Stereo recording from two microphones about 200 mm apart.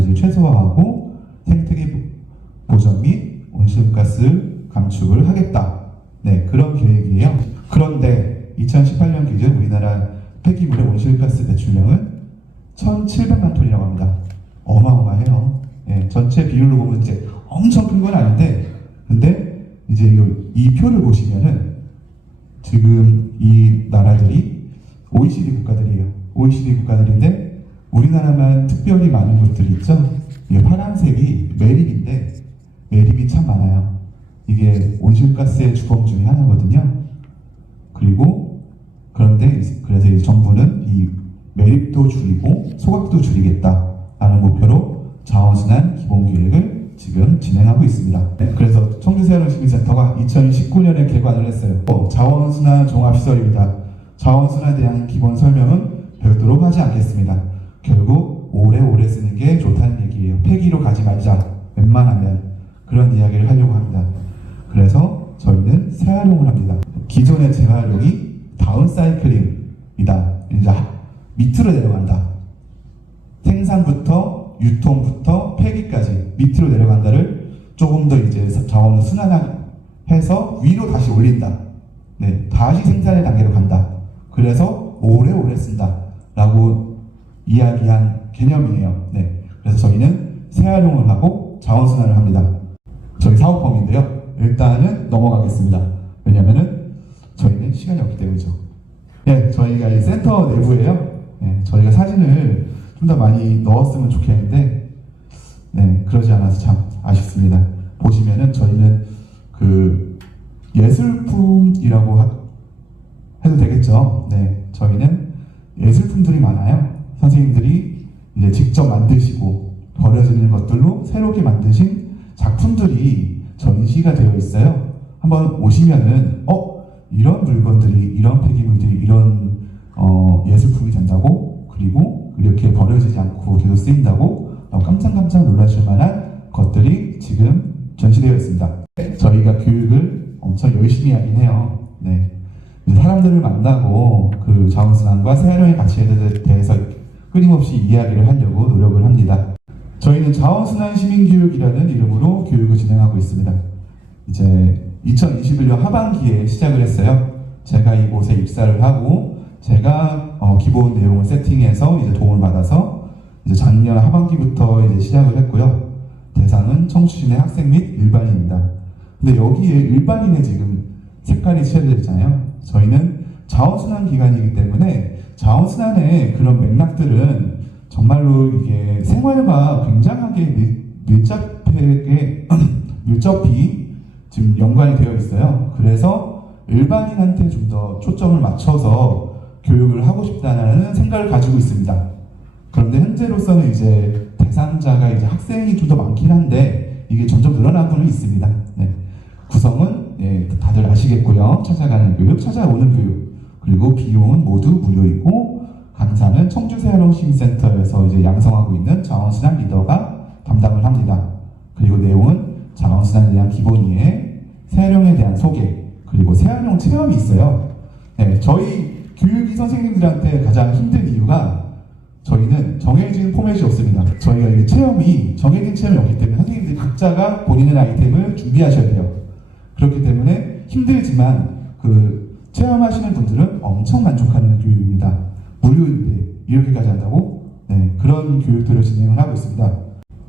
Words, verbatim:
최소화하고 생태계 보전 및 온실가스 감축을 하겠다. 네, 그런 계획이에요. 그런데 이천십팔 년 기준 우리나라 폐기물의 온실가스 배출량은 천칠백만 톤이라고 합니다. 어마어마해요. 네, 전체 비율로 보면 이제 엄청 큰 건 아닌데, 근데 이제 이, 이 표를 보시면은 지금 이 나라들이 오이시디 국가들이에요. 오이시디 국가들인데 우리나라만 특별히 많은 곳들이 있죠. 이게 파란색이 매립인데 매립이 참 많아요. 이게 온실가스의 주범 중에 하나거든요. 그리고 그런데 그래서 이 정부는 이 매립도 줄이고 소각도 줄이겠다라는 목표로 자원순환 기본계획을 지금 진행하고 있습니다. 네, 그래서 청주새하루시민센터가 이천십구 년에 개관을 했어요. 어, 자원순환 종합시설입니다. 자원순환에 대한 기본 설명은 별도로 하지 않겠습니다. 결국 오래오래 쓰는 게 좋다는 얘기예요. 폐기로 가지 말자. 웬만하면 그런 이야기를 하려고 합니다. 그래서 저희는 재활용을 합니다. 기존의 재활용이 다운사이클링이다. 이제 밑으로 내려간다. 생산부터 유통부터 폐기까지 밑으로 내려간다를 조금 더 이제 자원을 순환해서 위로 다시 올린다. 네, 다시 생산의 단계로 간다. 그래서 오래오래 쓴다. 라고 이야기한 개념이에요. 네, 그래서 저희는 재활용을 하고 자원순환을 합니다. 저희 사업 범위인데요. 일단은 넘어가겠습니다. 왜냐면은 저희는 시간이 없기 때문이죠. 네, 저희가 이 센터 내부에요. 네, 저희가 사진을 좀 더 많이 넣었으면 좋겠는데, 네, 그러지 않아서 참 아쉽습니다. 보시면은 저희는 그 예술품이라고 하, 해도 되겠죠. 네, 저희는 예술품들이 많아요. 선생님들이 이제 직접 만드시고 버려지는 것들로 새롭게 만드신 작품들이 전시가 되어 있어요. 한번 오시면은 어? 이런 물건들이, 이런 폐기물들이 이런 어, 예술품이 된다고? 그리고 이렇게 버려지지 않고 계속 쓰인다고? 깜짝깜짝 놀라실 만한 것들이 지금 전시되어 있습니다. 저희가 교육을 엄청 열심히 하긴 해요. 네, 사람들을 만나고 그 자원순환과 재활용의 가치에 대해서 끊임없이 이야기를 하려고 노력을 합니다. 저희는 자원순환 시민교육이라는 이름으로 교육을 진행하고 있습니다. 이제 이천이십일 년 하반기에 시작을 했어요. 제가 이곳에 입사를 하고 제가 어, 기본 내용을 세팅해서 이제 도움을 받아서 이제 작년 하반기부터 이제 시작을 했고요. 대상은 청주시내 학생 및 일반인입니다. 근데 여기에 일반인의 지금 색깔이 칠해져 있잖아요. 저희는 자원순환 기관이기 때문에 자원순환의 그런 맥락들은 정말로 이게 생활과 굉장하게 밀, 밀접하게 밀접히 지금 연관이 되어 있어요. 그래서 일반인한테 좀 더 초점을 맞춰서 교육을 하고 싶다는 생각을 가지고 있습니다. 그런데 현재로서는 이제 대상자가 이제 학생이 좀 더 많긴 한데 이게 점점 늘어나고는 있습니다. 네. 구성은 예, 다들 아시겠고요. 찾아가는 교육, 찾아오는 교육, 그리고 비용은 모두 무료이고 강사는 청주새하루시민센터에서 이제 양성하고 있는 자원순환 리더가 담당을 합니다. 그리고 내용은 자원순환에 대한 기본 이해, 재활용에 대한 소개, 그리고 재활용 체험이 있어요. 네, 저희 교육이 선생님들한테 가장 힘든 이유가 저희는 정해진 포맷이 없습니다. 저희가 이게 체험이 정해진 체험이 없기 때문에 선생님들이 각자가 본인의 아이템을 준비하셔야 돼요. 그렇기 때문에 힘들지만 그 체험하시는 분들은 엄청 만족하는 교육입니다. 무료인데 이렇게까지 한다고? 네, 그런 교육들을 진행을 하고 있습니다.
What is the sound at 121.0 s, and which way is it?
A man's voice, 30° left (ahead or behind).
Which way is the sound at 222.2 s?
30° left (ahead or behind).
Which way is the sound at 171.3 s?
30° left (ahead or behind).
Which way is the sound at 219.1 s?
30° left (ahead or behind).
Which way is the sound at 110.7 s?
30° left (ahead or behind).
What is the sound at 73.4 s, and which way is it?
A man's voice, 35° left (ahead or behind).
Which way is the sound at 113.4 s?
30° left (ahead or behind).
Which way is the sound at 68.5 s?
35° left (ahead or behind).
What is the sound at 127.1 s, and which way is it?
A man's voice, 30° left (ahead or behind).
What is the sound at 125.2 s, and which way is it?
A man's voice, 30° left (ahead or behind).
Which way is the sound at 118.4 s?
30° left (ahead or behind).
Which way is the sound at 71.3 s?
35° left (ahead or behind).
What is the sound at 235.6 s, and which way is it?
A man's voice, 30° left (ahead or behind).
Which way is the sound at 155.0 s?
30° left (ahead or behind).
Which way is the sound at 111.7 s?
25° left (ahead or behind).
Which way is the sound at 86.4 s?
35° left (ahead or behind).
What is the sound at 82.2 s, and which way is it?
Speech, 35° left (ahead or behind).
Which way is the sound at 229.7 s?
30° left (ahead or behind).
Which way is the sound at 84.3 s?
35° left (ahead or behind).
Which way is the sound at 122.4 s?
30° left (ahead or behind).